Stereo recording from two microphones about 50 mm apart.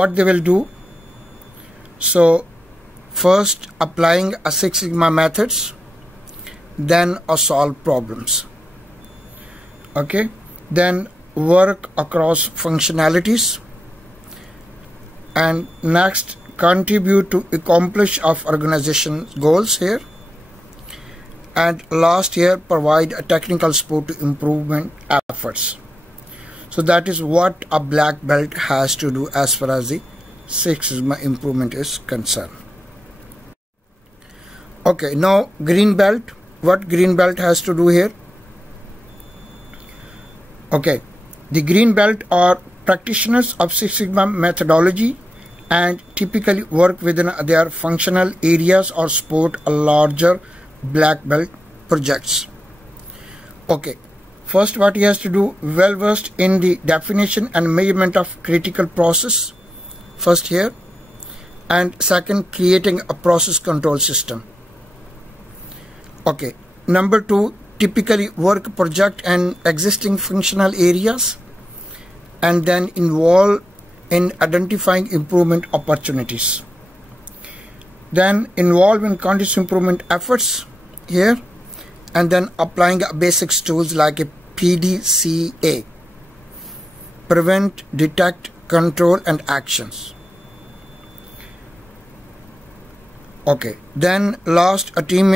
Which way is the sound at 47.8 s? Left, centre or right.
Right.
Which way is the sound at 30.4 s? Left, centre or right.
Right.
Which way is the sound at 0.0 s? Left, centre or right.
Right.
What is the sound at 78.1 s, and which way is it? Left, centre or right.
Speech, right.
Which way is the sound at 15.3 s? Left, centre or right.
Centre.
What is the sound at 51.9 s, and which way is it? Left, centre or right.
Speech, centre.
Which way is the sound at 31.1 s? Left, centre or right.
Centre.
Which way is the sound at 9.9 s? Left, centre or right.
Right.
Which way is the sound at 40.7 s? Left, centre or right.
Right.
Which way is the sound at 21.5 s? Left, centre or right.
Centre.